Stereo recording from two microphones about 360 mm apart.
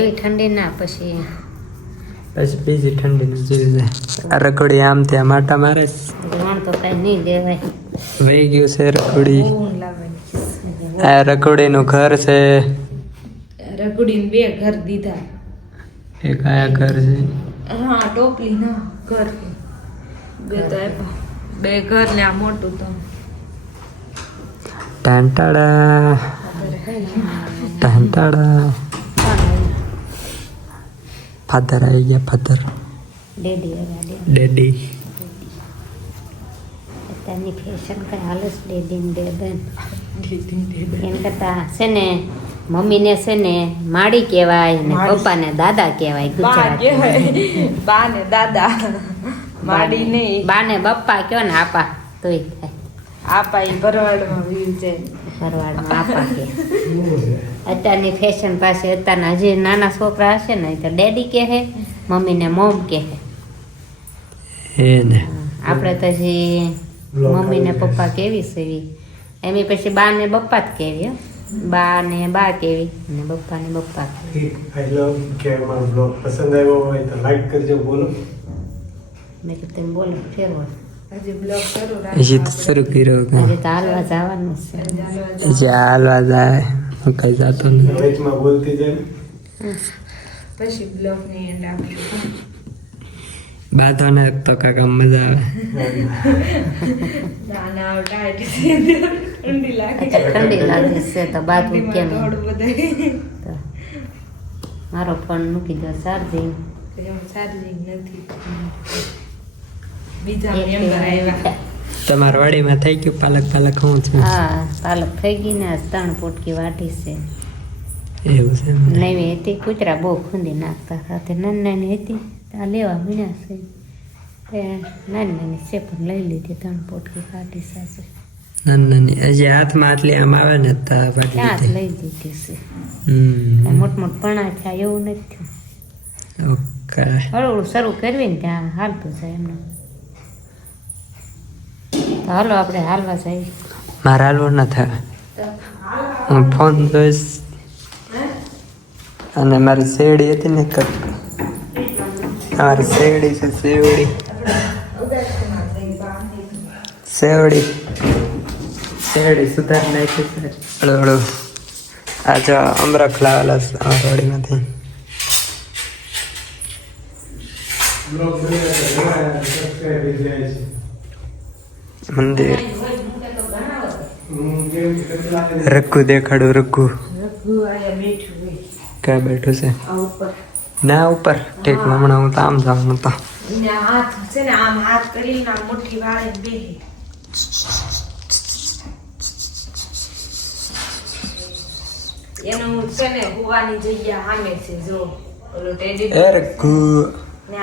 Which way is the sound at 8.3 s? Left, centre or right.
Centre.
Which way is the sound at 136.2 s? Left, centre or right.
Right.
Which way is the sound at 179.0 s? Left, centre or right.
Centre.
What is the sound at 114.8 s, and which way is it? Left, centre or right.
A woman's voice, centre.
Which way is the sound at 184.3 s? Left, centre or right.
Right.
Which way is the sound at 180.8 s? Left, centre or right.
Centre.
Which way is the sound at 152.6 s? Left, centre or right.
Centre.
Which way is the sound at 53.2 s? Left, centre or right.
Centre.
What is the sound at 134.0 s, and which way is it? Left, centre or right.
Speech, centre.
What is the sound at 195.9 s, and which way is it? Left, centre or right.
Speech, centre.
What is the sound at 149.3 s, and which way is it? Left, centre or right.
Speech, centre.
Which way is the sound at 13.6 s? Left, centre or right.
Centre.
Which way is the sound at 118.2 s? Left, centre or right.
Right.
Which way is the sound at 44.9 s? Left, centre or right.
Centre.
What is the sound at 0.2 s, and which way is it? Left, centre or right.
A woman's voice, left.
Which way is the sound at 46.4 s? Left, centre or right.
Centre.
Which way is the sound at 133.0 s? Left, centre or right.
Right.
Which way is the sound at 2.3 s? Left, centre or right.
Centre.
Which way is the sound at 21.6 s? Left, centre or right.
Left.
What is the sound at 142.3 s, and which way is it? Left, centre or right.
Speech, centre.